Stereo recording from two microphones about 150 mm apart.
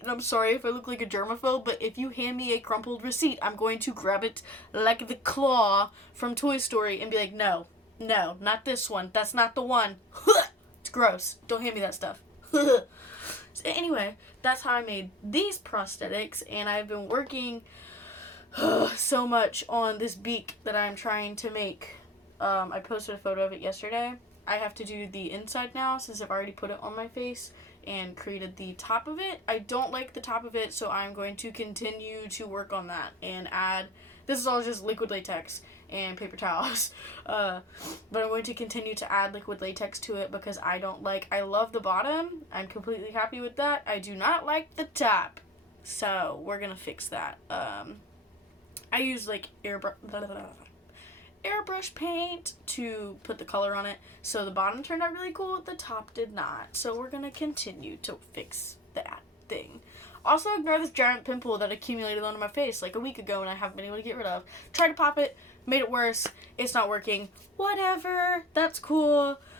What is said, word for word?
and I'm sorry if I look like a germaphobe, but if you hand me a crumpled receipt, I'm going to grab it like the claw from Toy Story and be like, no, no, not this one. That's not the one. It's gross. Don't hand me that stuff. So anyway, that's how I made these prosthetics, and I've been working so much on this beak that I'm trying to make. Um, I posted a photo of it yesterday. I have to do the inside now since I've already put it on my face and created the top of it. I don't like the top of it, so I'm going to continue to work on that and add, this is all just liquid latex and paper towels, uh, but I'm going to continue to add liquid latex to it because I don't like, I love the bottom, I'm completely happy with that, I do not like the top, so we're gonna fix that. Um, I use like airbrush, airbrush paint to put the color on it, so the bottom turned out really cool, the top did not, so we're gonna continue to fix that thing. Also ignore this giant pimple that accumulated onto my face like a week ago and I haven't been able to get rid of. Tried to pop it, made it worse, it's not working, whatever, that's cool.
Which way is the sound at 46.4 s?
15° left (ahead or behind).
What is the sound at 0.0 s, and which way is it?
A woman's voice, 15° left (ahead or behind).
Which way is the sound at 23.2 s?
15° left (ahead or behind).